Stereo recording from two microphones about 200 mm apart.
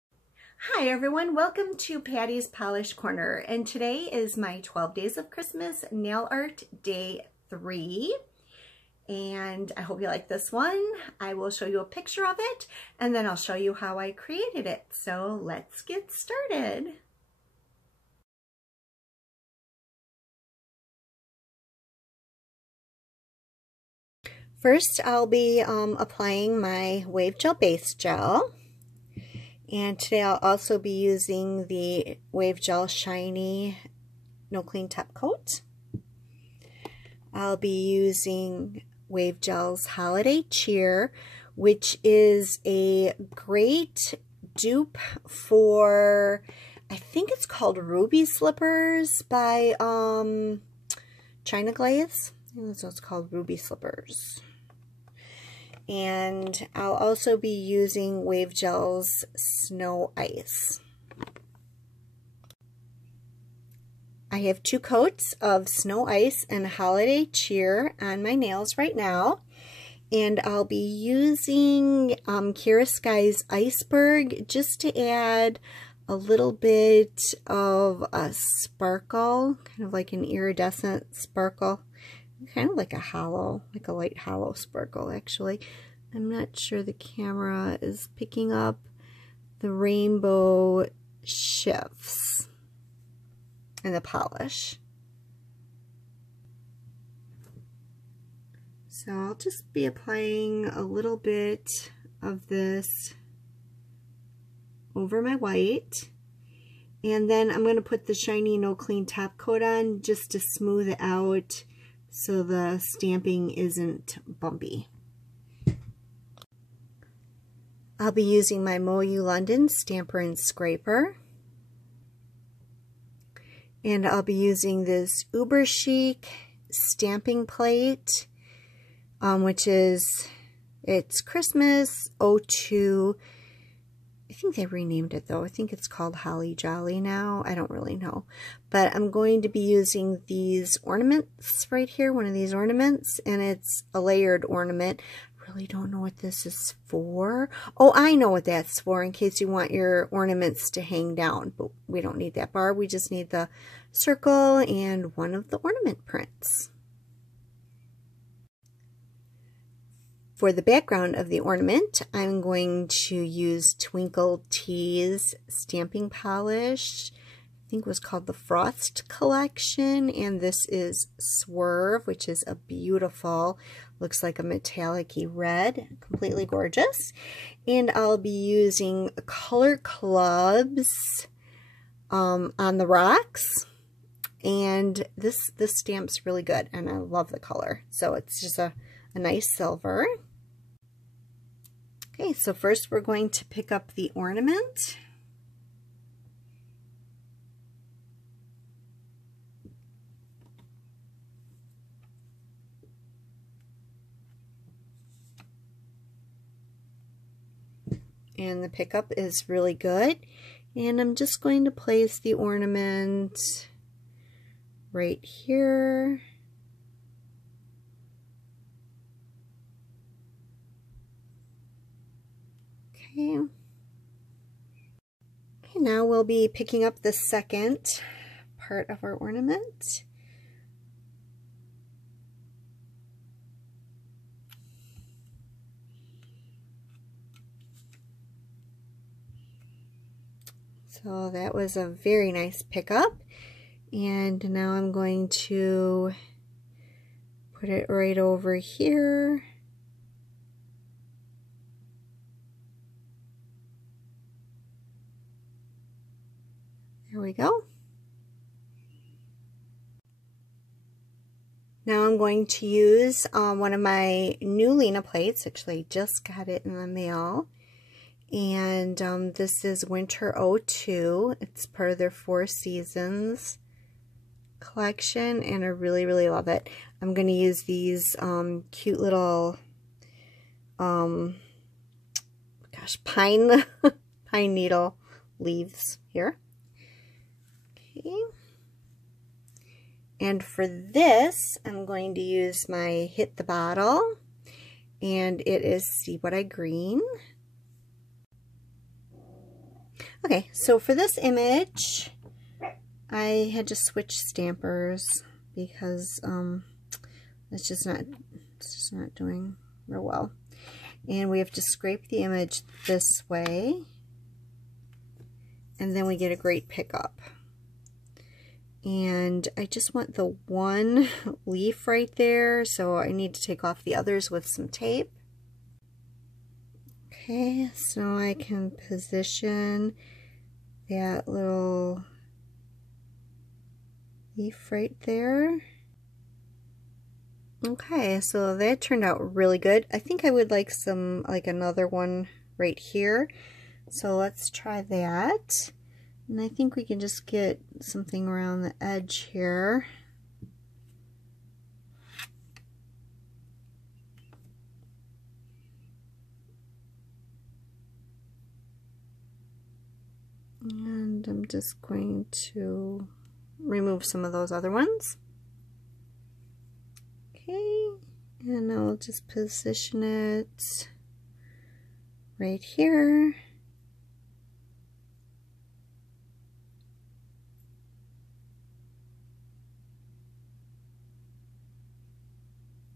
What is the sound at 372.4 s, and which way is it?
Speech, centre (ahead or behind).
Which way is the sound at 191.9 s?
Centre (ahead or behind).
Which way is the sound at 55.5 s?
Centre (ahead or behind).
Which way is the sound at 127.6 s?
15° left (ahead or behind).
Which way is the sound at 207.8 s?
Centre (ahead or behind).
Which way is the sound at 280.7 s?
Centre (ahead or behind).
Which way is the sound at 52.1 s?
Centre (ahead or behind).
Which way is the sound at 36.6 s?
Centre (ahead or behind).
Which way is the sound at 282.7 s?
Centre (ahead or behind).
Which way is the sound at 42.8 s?
20° left (ahead or behind).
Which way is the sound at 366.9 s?
Centre (ahead or behind).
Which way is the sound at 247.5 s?
Centre (ahead or behind).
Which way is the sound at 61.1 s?
Centre (ahead or behind).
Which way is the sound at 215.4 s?
Centre (ahead or behind).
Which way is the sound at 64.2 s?
Centre (ahead or behind).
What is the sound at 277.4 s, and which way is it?
Speech, 15° left (ahead or behind).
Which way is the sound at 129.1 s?
Centre (ahead or behind).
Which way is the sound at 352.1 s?
Centre (ahead or behind).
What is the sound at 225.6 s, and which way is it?
Speech, centre (ahead or behind).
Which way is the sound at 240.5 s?
Centre (ahead or behind).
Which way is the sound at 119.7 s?
Centre (ahead or behind).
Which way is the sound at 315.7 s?
Centre (ahead or behind).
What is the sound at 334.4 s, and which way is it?
Speech, centre (ahead or behind).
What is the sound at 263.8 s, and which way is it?
Speech, 15° left (ahead or behind).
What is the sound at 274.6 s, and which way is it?
Speech, centre (ahead or behind).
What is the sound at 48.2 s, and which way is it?
Speech, 20° left (ahead or behind).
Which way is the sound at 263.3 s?
15° left (ahead or behind).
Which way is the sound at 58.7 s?
Centre (ahead or behind).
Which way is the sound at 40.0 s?
20° left (ahead or behind).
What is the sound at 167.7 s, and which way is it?
Speech, centre (ahead or behind).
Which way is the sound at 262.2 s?
15° left (ahead or behind).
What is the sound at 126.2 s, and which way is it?
Speech, centre (ahead or behind).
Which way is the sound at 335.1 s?
Centre (ahead or behind).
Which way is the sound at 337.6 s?
Centre (ahead or behind).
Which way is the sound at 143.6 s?
Centre (ahead or behind).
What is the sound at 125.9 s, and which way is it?
Speech, 20° left (ahead or behind).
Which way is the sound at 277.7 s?
Centre (ahead or behind).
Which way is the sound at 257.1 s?
Centre (ahead or behind).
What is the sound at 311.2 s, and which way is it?
Speech, centre (ahead or behind).